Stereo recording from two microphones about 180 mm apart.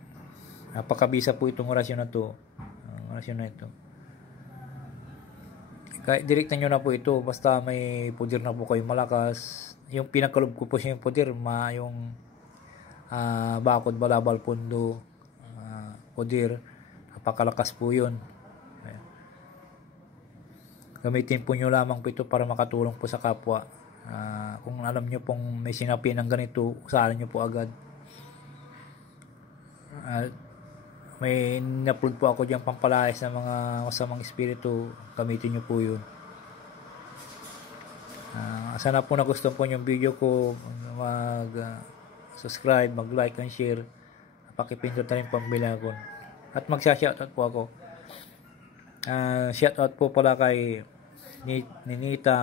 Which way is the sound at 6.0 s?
40° left (ahead or behind).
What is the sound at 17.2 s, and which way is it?
A man's voice, 40° left (ahead or behind).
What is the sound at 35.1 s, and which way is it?
Speech, 40° left (ahead or behind).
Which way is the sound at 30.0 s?
40° left (ahead or behind).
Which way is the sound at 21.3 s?
40° left (ahead or behind).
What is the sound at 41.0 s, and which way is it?
Mantra, 45° left (ahead or behind).